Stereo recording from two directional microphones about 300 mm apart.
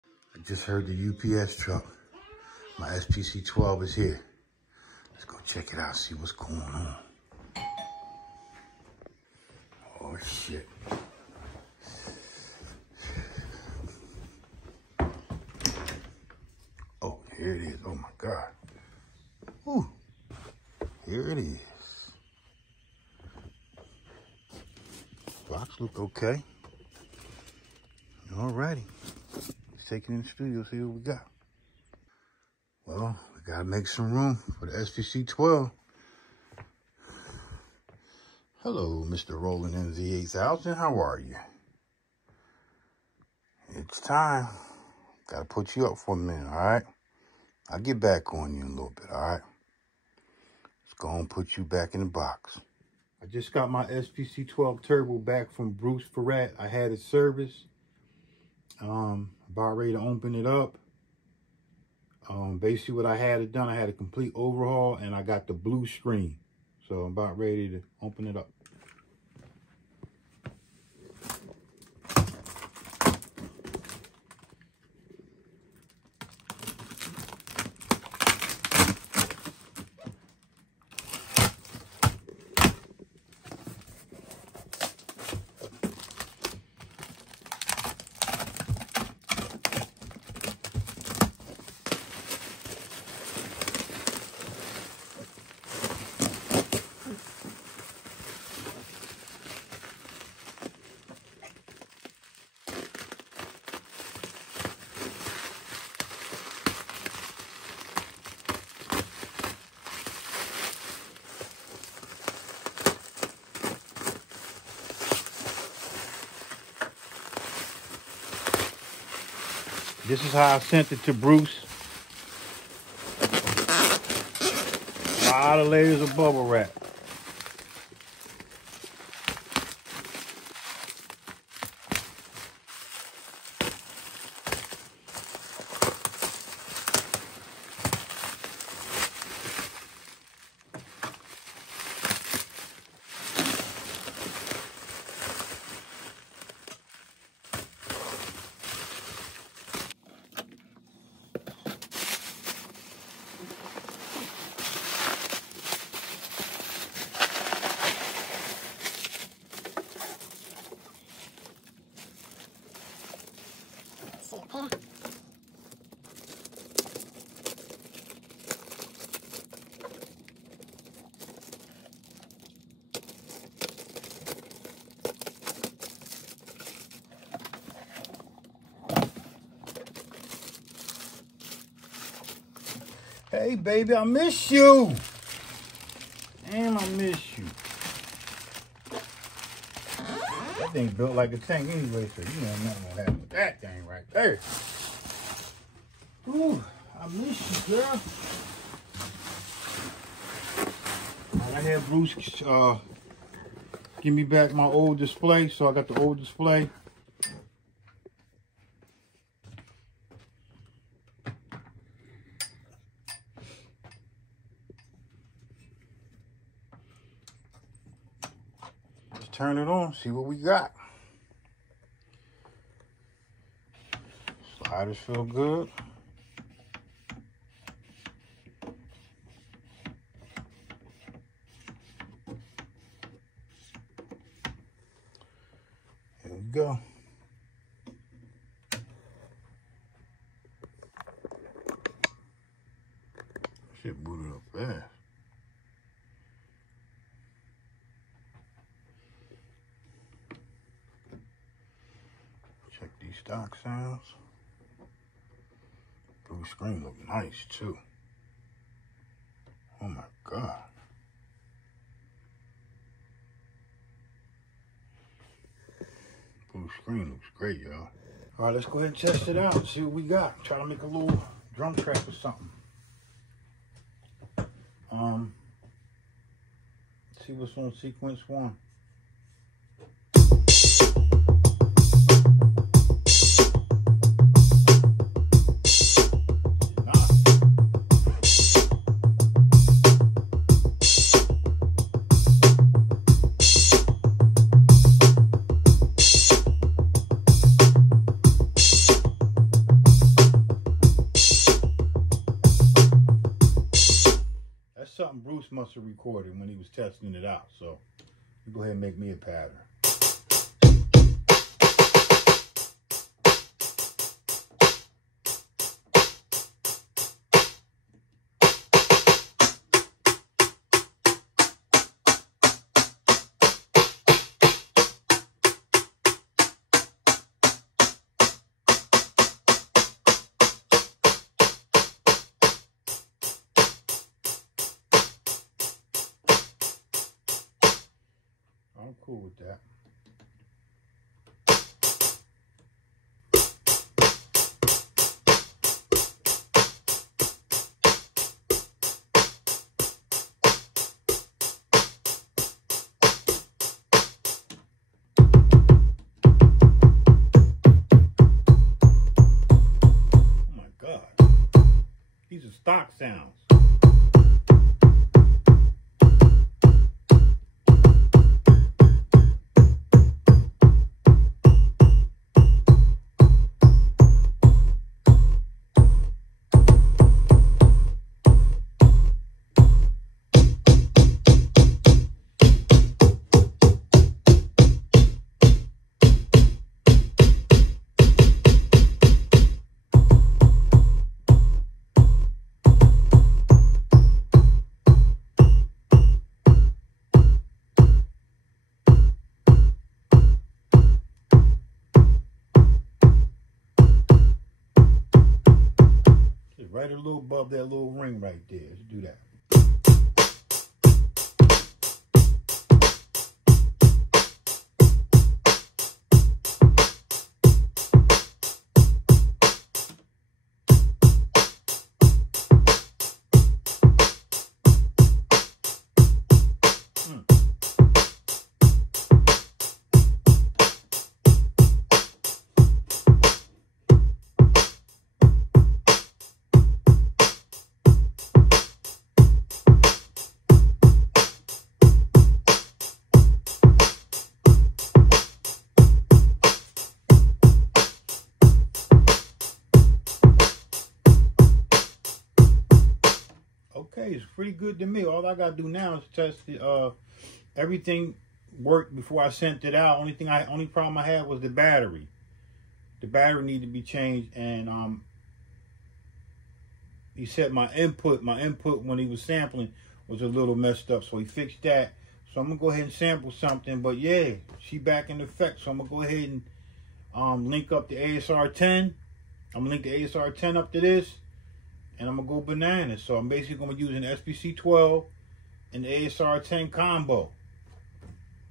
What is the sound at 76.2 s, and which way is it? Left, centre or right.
Typing, centre.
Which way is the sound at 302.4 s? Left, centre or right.
Left.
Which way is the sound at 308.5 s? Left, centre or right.
Right.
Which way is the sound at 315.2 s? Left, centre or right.
Left.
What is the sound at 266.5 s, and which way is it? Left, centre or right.
Speech, centre.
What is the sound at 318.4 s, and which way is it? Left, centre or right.
Music, left.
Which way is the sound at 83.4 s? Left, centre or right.
Centre.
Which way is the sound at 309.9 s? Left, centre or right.
Left.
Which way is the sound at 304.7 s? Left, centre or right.
Right.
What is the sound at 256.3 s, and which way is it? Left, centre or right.
Speech, centre.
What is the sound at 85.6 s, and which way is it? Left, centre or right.
Crumpling, centre.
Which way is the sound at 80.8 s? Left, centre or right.
Centre.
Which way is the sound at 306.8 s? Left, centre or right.
Right.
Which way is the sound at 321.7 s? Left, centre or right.
Left.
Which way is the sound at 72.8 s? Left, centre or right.
Centre.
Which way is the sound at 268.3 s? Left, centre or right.
Right.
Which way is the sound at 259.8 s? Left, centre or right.
Centre.